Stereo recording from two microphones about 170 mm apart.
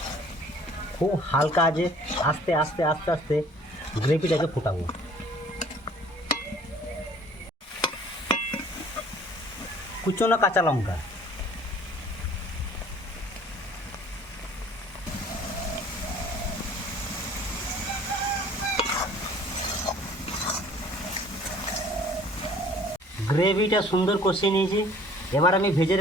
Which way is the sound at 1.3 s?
10° left (ahead or behind).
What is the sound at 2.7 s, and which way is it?
Speech, 20° left (ahead or behind).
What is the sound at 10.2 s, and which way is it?
Speech, 15° left (ahead or behind).